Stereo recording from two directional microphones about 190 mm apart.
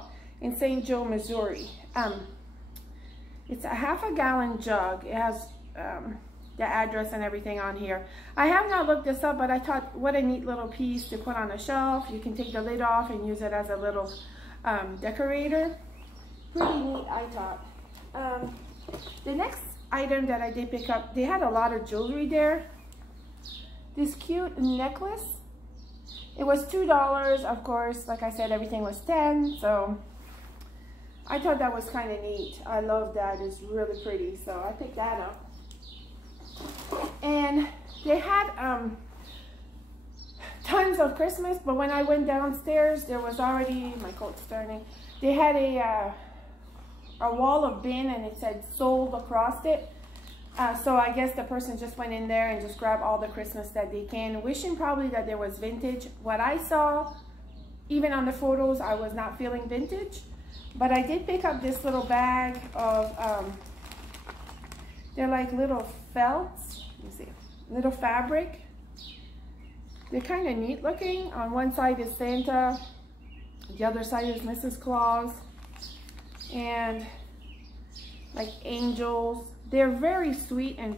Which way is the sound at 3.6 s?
Centre (ahead or behind).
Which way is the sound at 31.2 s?
15° right (ahead or behind).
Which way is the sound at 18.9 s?
15° right (ahead or behind).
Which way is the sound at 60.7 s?
5° right (ahead or behind).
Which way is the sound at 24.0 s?
15° right (ahead or behind).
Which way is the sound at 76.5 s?
Centre (ahead or behind).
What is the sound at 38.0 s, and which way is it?
A woman's voice, centre (ahead or behind).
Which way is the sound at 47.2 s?
Centre (ahead or behind).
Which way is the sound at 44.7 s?
Centre (ahead or behind).